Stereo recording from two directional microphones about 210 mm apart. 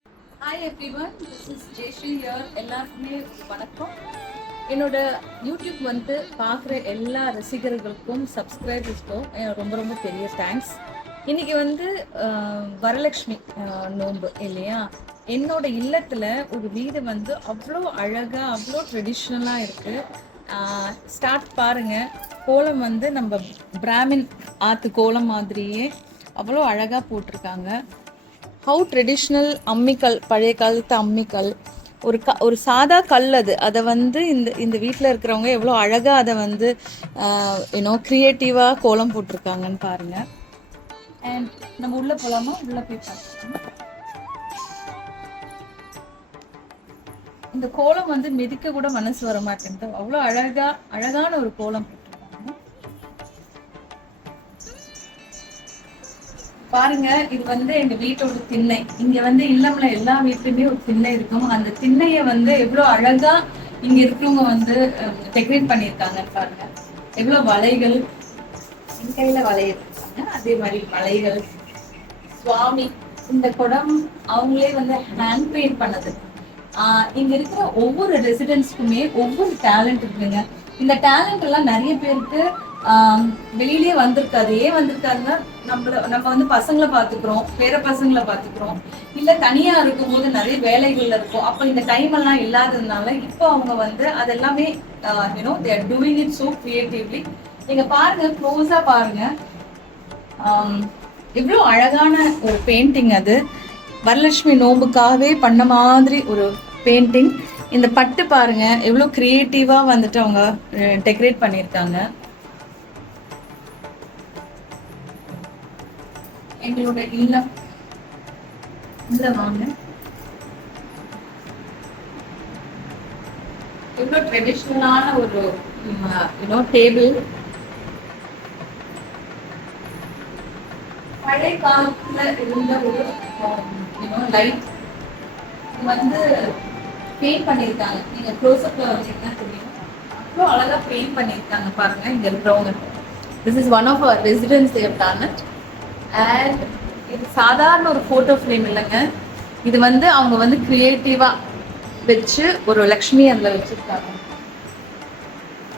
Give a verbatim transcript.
Hi everyone, this is Jayashree here. எல்லாருக்குமே வணக்கம். என்னோட யூடியூப் வந்து பார்க்குற எல்லா ரசிகர்களுக்கும் சப்ஸ்கிரைபர்ஸ்க்கும் ரொம்ப ரொம்ப பெரிய தேங்க்ஸ். இன்னைக்கு வந்து வரலட்சுமி நோன்பு இல்லையா? என்னோட இல்லத்தில் ஒரு வீடு வந்து அவ்வளோ அழகாக அவ்வளோ ட்ரெடிஷ்னலாக இருக்குது. ஸ்டார்ட் பாருங்கள். கோலம் வந்து நம்ம பிராமின் ஆற்று கோலம் மாதிரியே அவ்வளோ அழகாக போட்டிருக்காங்க. ஹவு ட்ரெடிஷ்னல் அம்மிக்கல், பழைய காலத்து அம்மிக்கல், ஒரு க ஒரு சாதா கல் அது. அதை வந்து இந்த இந்த வீட்டில் இருக்கிறவங்க எவ்வளோ அழகாக அதை வந்து யூனோ க்ரியேட்டிவாக கோலம் போட்டிருக்காங்கன்னு பாருங்கள். அண்ட் நம்ம உள்ளே போகலாமா? உள்ளே போய் பார்க்கலாம். இந்த கோலம் வந்து மிதிக்க கூட மனசு வர மாட்டேங்குது. அவ்வளோ அழகா அழகான ஒரு கோலம் போட்டிருக்காங்க. பாருங்க, இது வந்து எங்க வீட்டோட திண்ணை. இங்க வந்து இல்லம்ல எல்லா வீட்லயுமே ஒரு திண்ணை இருக்கும். அந்த திண்ணைய வந்து எவ்வளவு அழகா இங்க இருக்கிறவங்க வந்து டெக்கரேட் பண்ணியிருக்காங்கன்னு பாருங்க. எவ்வளவு வளைகள், என் கையில வளையல் இருக்காங்க, அதே மாதிரி வளைகள். சுவாமி இந்த குடம் அவங்களே வந்து ஹேண்ட் பெயிண்ட் பண்ணது. ஆஹ் இங்க இருக்கிற ஒவ்வொரு ரெசிடென்ட்ஸ்க்குமே ஒவ்வொரு டேலண்ட் இருக்குங்க. இந்த டேலண்ட் எல்லாம் நிறைய பேருக்கு ஆஹ் வெளியிலேயே வந்திருக்காது. ஏன் வந்திருக்காருன்னா, நம்மள நம்ம வந்து பசங்களை பார்த்துக்கிறோம், பேர பசங்களை பார்த்துக்கிறோம், இல்லை தனியா இருக்கும் போது நிறைய வேலைகள்ல இருக்கும். அப்போ இந்த டைம் எல்லாம் இல்லாததுனால இப்போ அவங்க வந்து அதெல்லாமே you know they are doing it so creatively. நீங்க பாருங்க, க்ளோஸா பாருங்க, எவ்வளோ அழகான ஒரு பெயிண்டிங் அது. வரலட்சுமி நோம்புக்காகவே பண்ண மாதிரி ஒரு பெயிண்டிங். இந்த பட்டு பாருங்க, எவ்வளோ கிரியேட்டிவா வந்துட்டு அவங்க டெக்கரேட் பண்ணியிருக்காங்க. எங்களோட இல்லம் உள்ள வாங்க. எவ்வளோ ட்ரெடிஷ்னலான ஒரு யூனோ டேபிள். பழைய காலத்துல இருந்த ஒரு யூனோ லைட் வந்து பெயிண்ட் பண்ணியிருக்காங்க. நீங்க க்ளோஸ்அப்ல வச்சீங்கன்னா தெரியும், அவ்வளோ அழகா பெயிண்ட் பண்ணியிருக்காங்க. பாருங்க, இங்க இருக்கிறவங்க. This is one of our residents they have done it. And இது சாதாரண ஒரு ஃபோட்டோ ஃப்ரேம் இல்லைங்க. இது வந்து அவங்க வந்து கிரியேட்டிவா வச்சு ஒரு லக்ஷ்மி அதில் வச்சிருக்காங்க.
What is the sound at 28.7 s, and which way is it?
A woman's voice, 20° left (ahead or behind).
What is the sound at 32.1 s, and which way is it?
A woman's voice, 5° left (ahead or behind).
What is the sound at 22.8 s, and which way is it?
A woman's voice, 30° left (ahead or behind).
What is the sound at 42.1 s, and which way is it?
Speech, 20° left (ahead or behind).